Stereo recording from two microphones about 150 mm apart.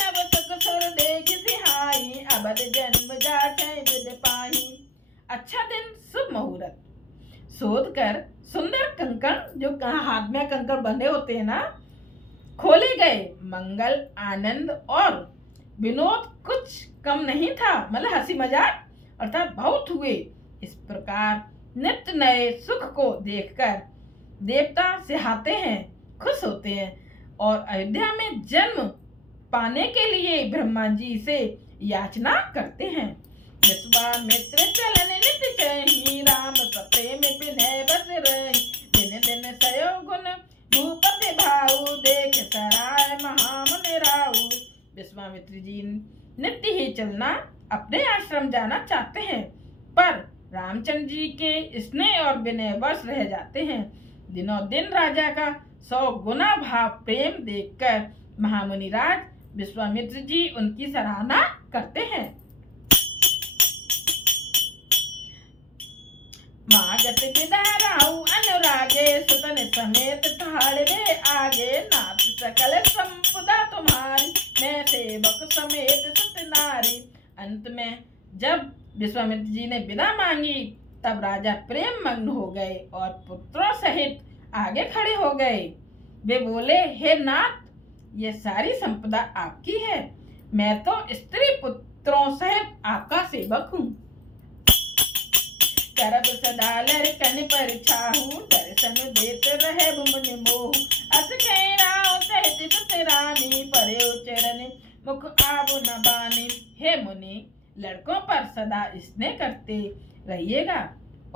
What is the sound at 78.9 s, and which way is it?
A woman's voice, 15° left (ahead or behind).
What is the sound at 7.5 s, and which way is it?
A woman's voice, 10° left (ahead or behind).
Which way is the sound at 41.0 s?
5° left (ahead or behind).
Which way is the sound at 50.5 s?
15° left (ahead or behind).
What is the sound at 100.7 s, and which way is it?
Music, 10° left (ahead or behind).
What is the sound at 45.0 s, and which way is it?
Speech, 15° left (ahead or behind).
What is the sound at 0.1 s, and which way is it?
Music, 10° left (ahead or behind).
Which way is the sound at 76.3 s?
10° left (ahead or behind).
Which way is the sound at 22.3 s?
15° left (ahead or behind).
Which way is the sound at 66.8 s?
10° left (ahead or behind).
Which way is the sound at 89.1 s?
15° left (ahead or behind).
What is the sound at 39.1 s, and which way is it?
Music, 10° left (ahead or behind).